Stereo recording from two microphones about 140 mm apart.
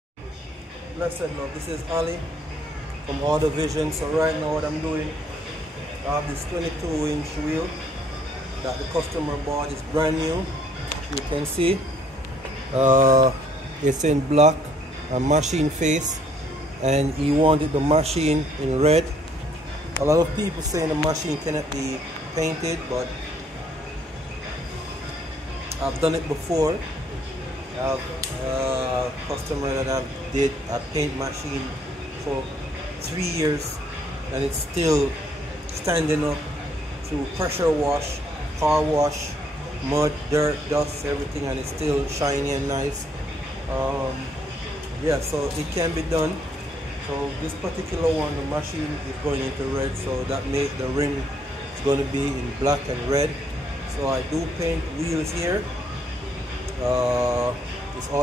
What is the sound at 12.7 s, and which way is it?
Speech, 70° right (ahead or behind).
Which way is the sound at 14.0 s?
55° right (ahead or behind).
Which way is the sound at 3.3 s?
25° right (ahead or behind).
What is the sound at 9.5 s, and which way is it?
A man's voice, 45° right (ahead or behind).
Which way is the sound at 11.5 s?
45° right (ahead or behind).